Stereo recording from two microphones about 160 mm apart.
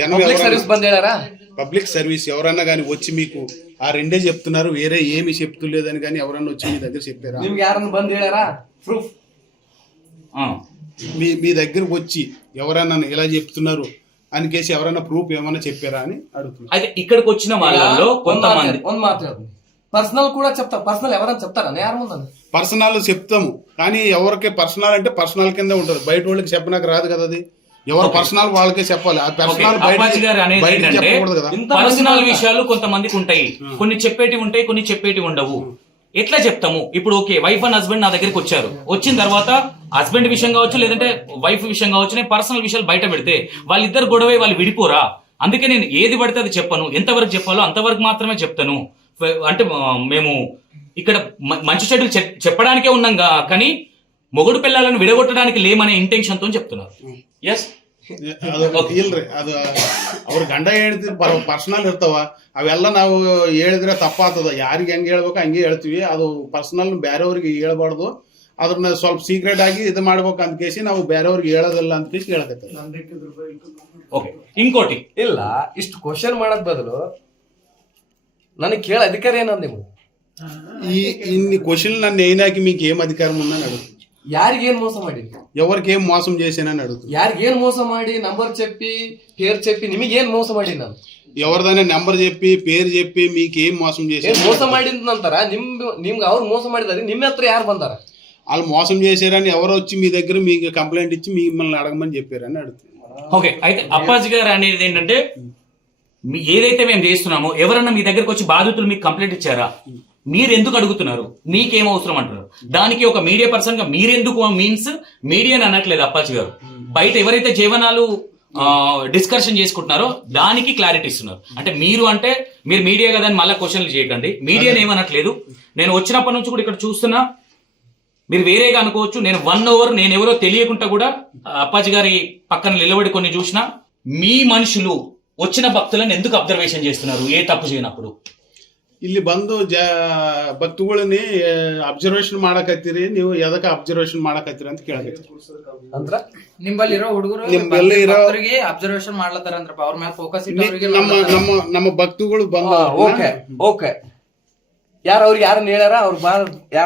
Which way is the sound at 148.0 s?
35° left (ahead or behind).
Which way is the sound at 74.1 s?
25° right (ahead or behind).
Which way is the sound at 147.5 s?
60° left (ahead or behind).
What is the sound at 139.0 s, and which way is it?
A man's voice, 75° left (ahead or behind).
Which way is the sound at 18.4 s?
30° left (ahead or behind).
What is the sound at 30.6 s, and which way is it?
A man's voice, 65° left (ahead or behind).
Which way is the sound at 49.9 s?
5° right (ahead or behind).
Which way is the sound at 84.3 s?
30° left (ahead or behind).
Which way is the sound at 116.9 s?
15° right (ahead or behind).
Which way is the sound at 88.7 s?
25° left (ahead or behind).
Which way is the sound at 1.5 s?
90° left.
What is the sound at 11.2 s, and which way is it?
A man's voice, 75° left (ahead or behind).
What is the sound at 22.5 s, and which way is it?
A man's voice, 60° left (ahead or behind).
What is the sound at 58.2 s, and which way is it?
A man's voice, 80° left.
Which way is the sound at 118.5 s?
5° right (ahead or behind).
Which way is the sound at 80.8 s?
70° left (ahead or behind).